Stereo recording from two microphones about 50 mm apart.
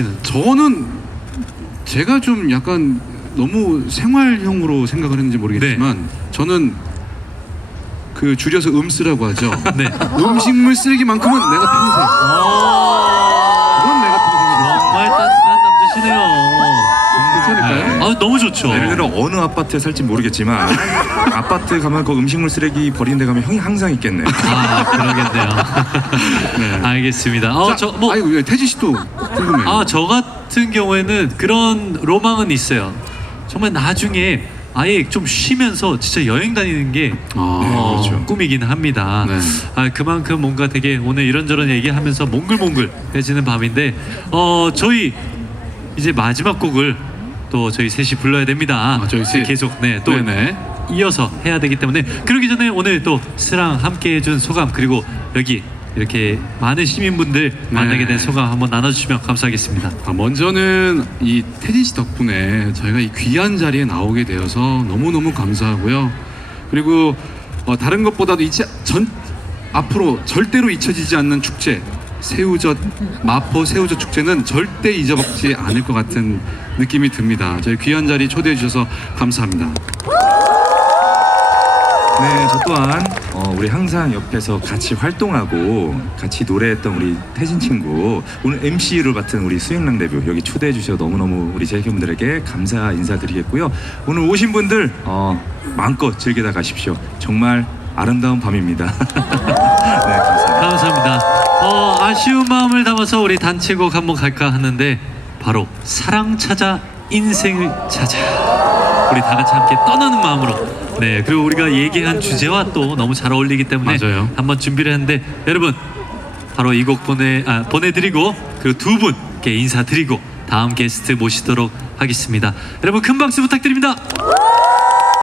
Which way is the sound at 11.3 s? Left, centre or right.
Left.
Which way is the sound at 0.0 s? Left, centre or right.
Centre.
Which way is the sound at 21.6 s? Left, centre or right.
Centre.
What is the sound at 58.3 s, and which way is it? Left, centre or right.
A man's voice, centre.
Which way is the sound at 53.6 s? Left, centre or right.
Centre.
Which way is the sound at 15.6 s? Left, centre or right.
Centre.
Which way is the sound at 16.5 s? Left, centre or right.
Left.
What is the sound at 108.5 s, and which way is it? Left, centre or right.
Speech, right.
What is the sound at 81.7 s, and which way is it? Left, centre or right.
Music, left.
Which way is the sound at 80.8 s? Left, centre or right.
Left.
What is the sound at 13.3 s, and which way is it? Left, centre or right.
Music, left.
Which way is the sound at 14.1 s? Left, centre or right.
Left.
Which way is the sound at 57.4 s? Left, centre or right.
Centre.